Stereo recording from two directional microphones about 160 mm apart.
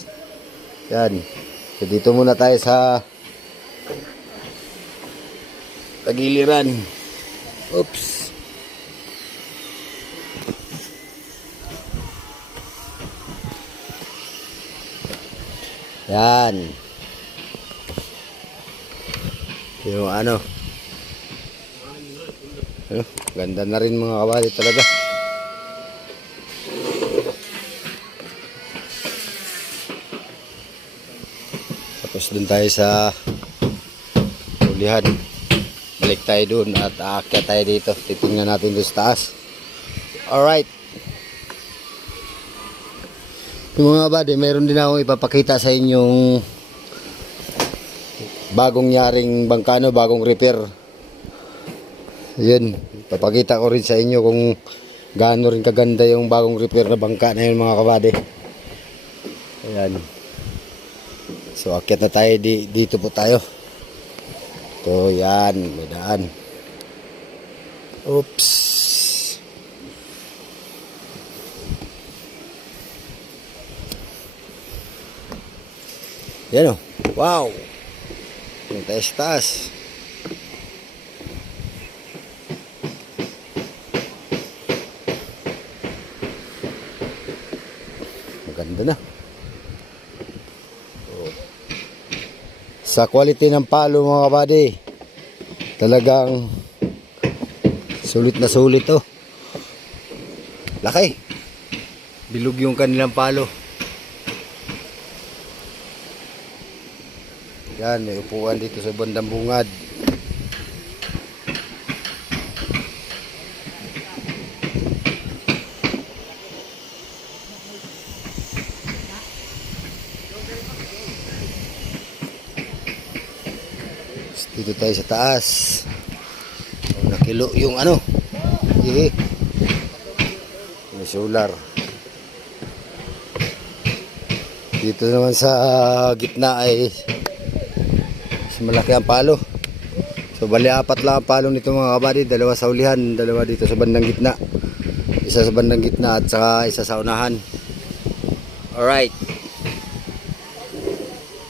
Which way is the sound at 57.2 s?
60° left (ahead or behind).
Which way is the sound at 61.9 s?
45° left (ahead or behind).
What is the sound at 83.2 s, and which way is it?
Train, 40° left (ahead or behind).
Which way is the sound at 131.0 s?
15° left (ahead or behind).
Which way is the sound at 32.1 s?
35° left (ahead or behind).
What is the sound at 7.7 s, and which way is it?
Speech, 40° left (ahead or behind).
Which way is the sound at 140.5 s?
15° left (ahead or behind).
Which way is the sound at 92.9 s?
30° left (ahead or behind).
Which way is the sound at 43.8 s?
20° left (ahead or behind).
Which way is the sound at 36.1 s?
15° left (ahead or behind).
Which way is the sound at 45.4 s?
30° left (ahead or behind).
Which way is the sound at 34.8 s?
15° left (ahead or behind).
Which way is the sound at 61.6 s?
30° left (ahead or behind).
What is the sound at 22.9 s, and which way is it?
Speech, 15° left (ahead or behind).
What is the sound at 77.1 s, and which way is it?
Speech, 10° left (ahead or behind).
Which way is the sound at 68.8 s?
45° left (ahead or behind).